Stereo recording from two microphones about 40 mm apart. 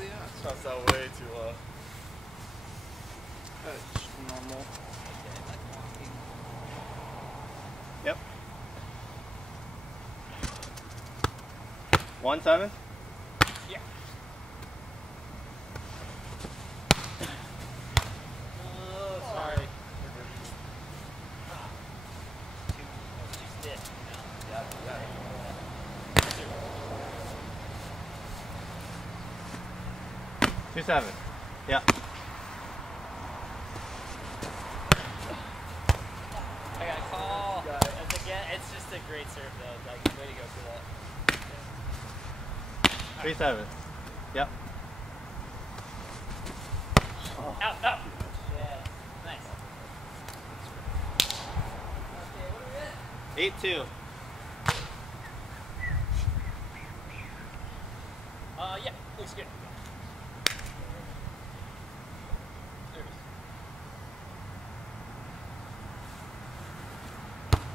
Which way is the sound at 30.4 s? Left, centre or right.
Centre.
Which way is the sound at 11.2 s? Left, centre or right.
Centre.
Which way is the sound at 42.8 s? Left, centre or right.
Centre.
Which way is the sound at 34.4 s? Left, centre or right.
Centre.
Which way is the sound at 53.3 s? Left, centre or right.
Centre.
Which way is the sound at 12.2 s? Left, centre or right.
Left.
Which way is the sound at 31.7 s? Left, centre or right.
Centre.